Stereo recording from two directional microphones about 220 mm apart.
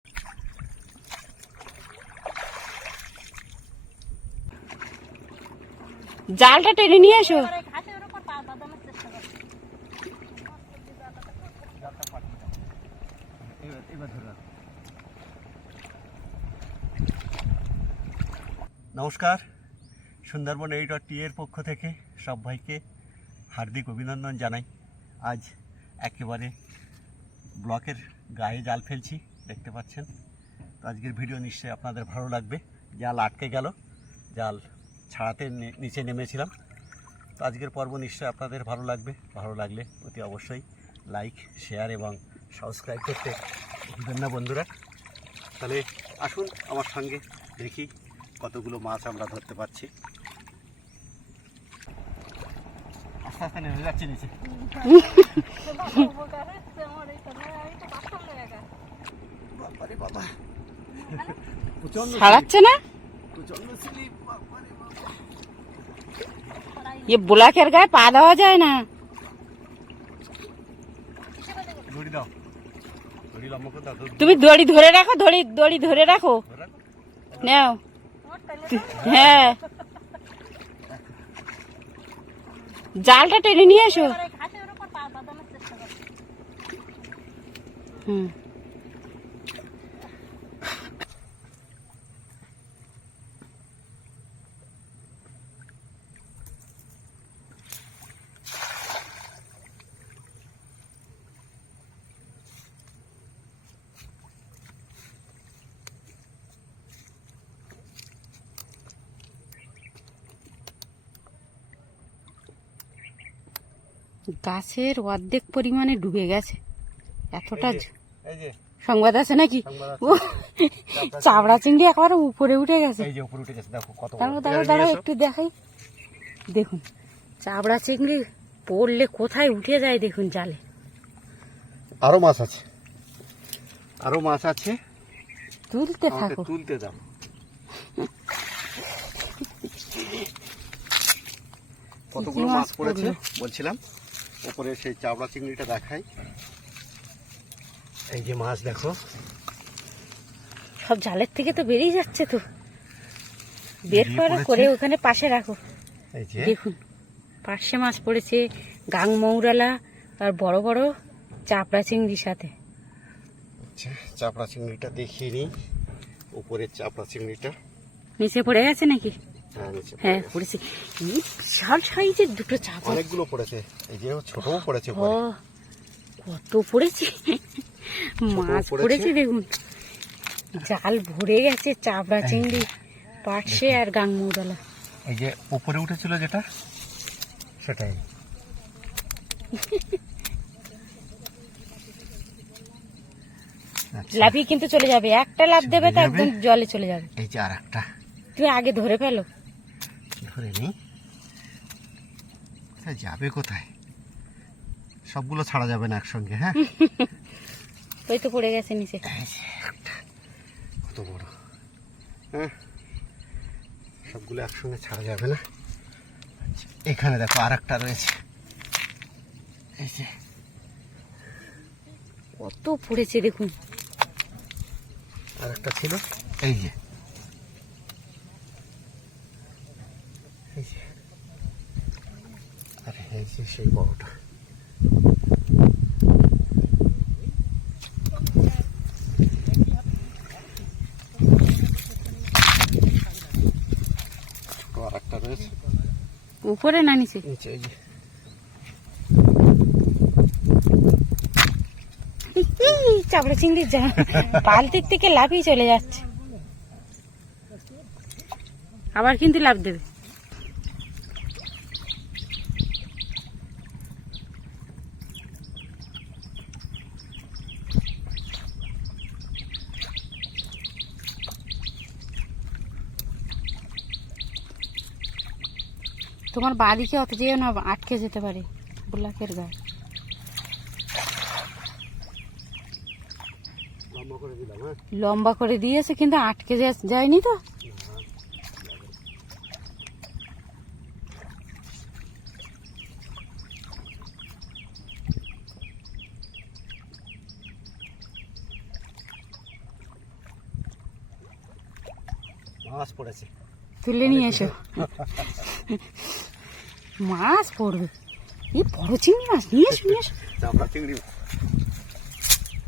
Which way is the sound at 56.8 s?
20° right (ahead or behind).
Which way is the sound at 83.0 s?
5° right (ahead or behind).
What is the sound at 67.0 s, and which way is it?
Speech, 5° right (ahead or behind).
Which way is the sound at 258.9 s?
5° right (ahead or behind).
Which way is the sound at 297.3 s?
50° right (ahead or behind).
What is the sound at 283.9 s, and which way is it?
Speech, 15° right (ahead or behind).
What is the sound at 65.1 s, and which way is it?
Vehicle, 20° left (ahead or behind).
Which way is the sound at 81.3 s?
15° left (ahead or behind).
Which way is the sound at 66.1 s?
40° left (ahead or behind).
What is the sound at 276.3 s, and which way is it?
A woman's voice, 10° right (ahead or behind).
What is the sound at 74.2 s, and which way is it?
Speech, 5° right (ahead or behind).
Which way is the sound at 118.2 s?
30° right (ahead or behind).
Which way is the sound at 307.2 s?
15° right (ahead or behind).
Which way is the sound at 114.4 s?
10° right (ahead or behind).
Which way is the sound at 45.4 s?
Centre (ahead or behind).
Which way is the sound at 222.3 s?
5° right (ahead or behind).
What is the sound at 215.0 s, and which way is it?
Speech, 5° left (ahead or behind).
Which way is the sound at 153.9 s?
10° right (ahead or behind).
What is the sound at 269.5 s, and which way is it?
Bird, 45° left (ahead or behind).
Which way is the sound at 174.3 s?
5° right (ahead or behind).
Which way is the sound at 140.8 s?
20° right (ahead or behind).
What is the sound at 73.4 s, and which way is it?
Speech, 10° left (ahead or behind).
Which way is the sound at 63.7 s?
20° left (ahead or behind).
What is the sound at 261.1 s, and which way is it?
Chirp, 45° left (ahead or behind).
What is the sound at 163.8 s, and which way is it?
Speech, centre (ahead or behind).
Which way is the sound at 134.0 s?
5° right (ahead or behind).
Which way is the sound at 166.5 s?
Centre (ahead or behind).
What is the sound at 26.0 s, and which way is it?
A man's voice, 5° right (ahead or behind).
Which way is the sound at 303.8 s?
15° right (ahead or behind).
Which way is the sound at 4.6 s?
15° left (ahead or behind).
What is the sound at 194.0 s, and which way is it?
Speech, 10° right (ahead or behind).